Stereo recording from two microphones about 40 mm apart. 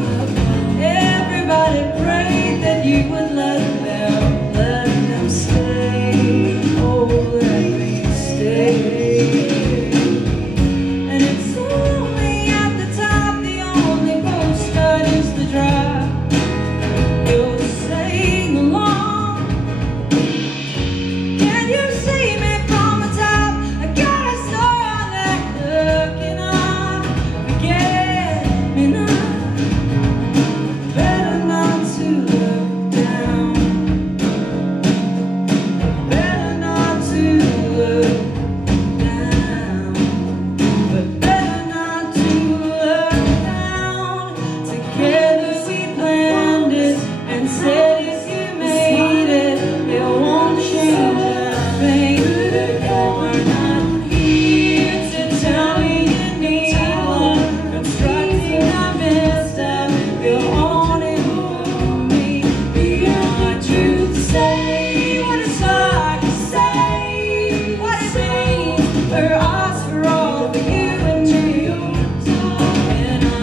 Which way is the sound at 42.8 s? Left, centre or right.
Left.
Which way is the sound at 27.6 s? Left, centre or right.
Left.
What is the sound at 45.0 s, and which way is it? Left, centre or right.
Music, left.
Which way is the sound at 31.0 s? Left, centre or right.
Left.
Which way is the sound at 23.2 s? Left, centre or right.
Left.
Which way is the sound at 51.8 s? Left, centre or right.
Left.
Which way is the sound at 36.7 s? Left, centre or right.
Left.